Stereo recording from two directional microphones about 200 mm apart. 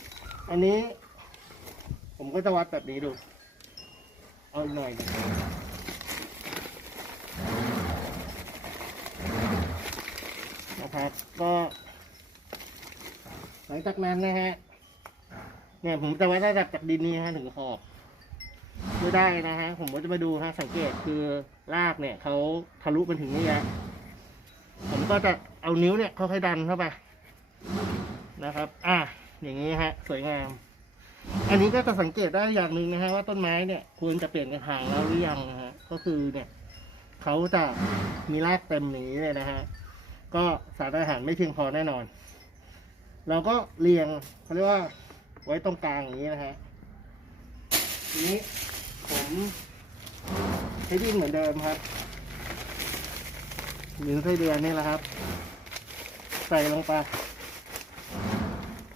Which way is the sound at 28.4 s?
5° right (ahead or behind).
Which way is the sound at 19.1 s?
15° right (ahead or behind).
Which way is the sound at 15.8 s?
15° right (ahead or behind).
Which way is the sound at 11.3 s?
20° right (ahead or behind).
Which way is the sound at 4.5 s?
15° right (ahead or behind).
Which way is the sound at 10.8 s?
15° right (ahead or behind).